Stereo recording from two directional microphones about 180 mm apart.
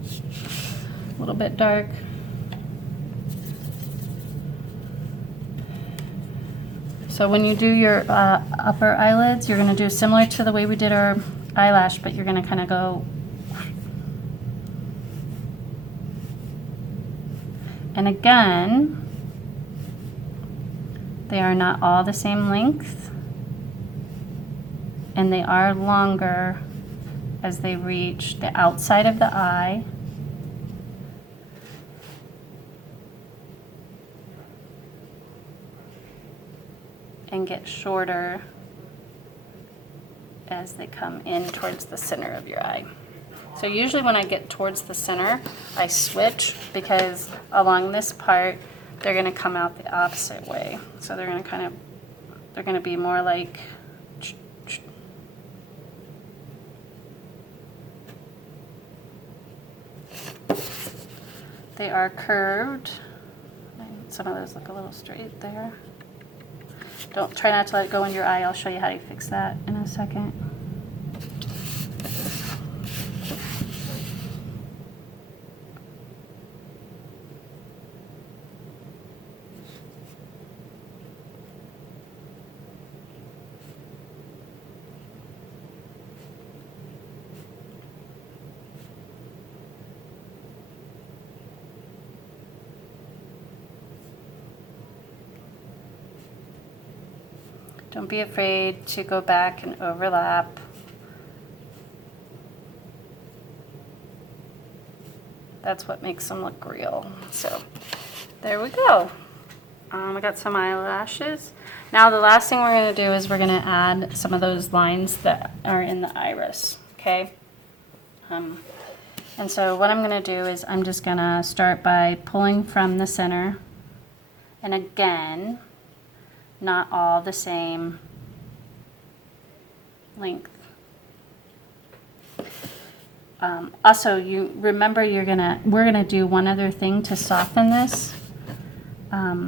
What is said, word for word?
A little bit dark. So when you do your uh, upper eyelids, you're going to do similar to the way we did our eyelash, but you're going to kind of go. And again, they are not all the same length, and they are longer as they reach the outside of the eye. And get shorter as they come in towards the center of your eye. So usually when I get towards the center, I switch, because along this part, they're gonna come out the opposite way. So they're gonna kind of, they're gonna be more like, they are curved. Some of those look a little straight there. Don't try not to let it go in your eye. I'll show you how to fix that in a second. Don't be afraid to go back and overlap. That's what makes them look real. So there we go. Um, I got some eyelashes. Now the last thing we're going to do is we're going to add some of those lines that are in the iris. Okay. Um, and so what I'm going to do is I'm just going to start by pulling from the center, and again, not all the same length. Um, also, you remember you're gonna we're gonna do one other thing to soften this. Um,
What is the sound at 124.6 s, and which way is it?
Speech, 15° left (ahead or behind).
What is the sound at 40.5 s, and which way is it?
A woman's voice, 15° left (ahead or behind).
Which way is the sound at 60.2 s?
5° left (ahead or behind).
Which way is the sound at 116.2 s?
30° left (ahead or behind).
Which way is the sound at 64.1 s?
15° left (ahead or behind).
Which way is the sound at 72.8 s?
Centre (ahead or behind).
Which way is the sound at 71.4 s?
Centre (ahead or behind).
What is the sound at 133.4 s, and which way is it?
A woman's voice, 20° left (ahead or behind).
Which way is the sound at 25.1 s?
10° left (ahead or behind).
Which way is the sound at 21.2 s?
10° left (ahead or behind).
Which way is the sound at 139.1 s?
20° left (ahead or behind).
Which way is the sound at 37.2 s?
10° left (ahead or behind).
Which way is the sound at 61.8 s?
15° left (ahead or behind).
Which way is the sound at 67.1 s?
20° left (ahead or behind).